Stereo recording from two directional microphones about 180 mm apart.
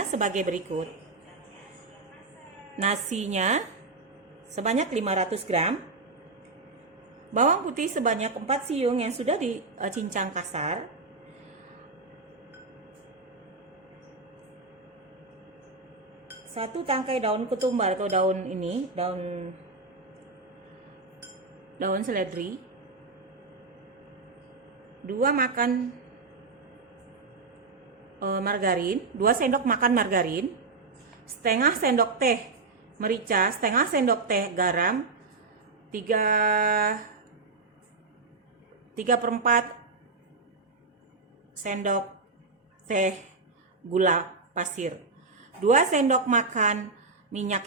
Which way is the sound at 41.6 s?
45° right (ahead or behind).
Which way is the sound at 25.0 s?
55° right (ahead or behind).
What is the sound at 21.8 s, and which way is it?
A woman's voice, 50° right (ahead or behind).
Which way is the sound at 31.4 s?
55° right (ahead or behind).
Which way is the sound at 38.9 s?
45° right (ahead or behind).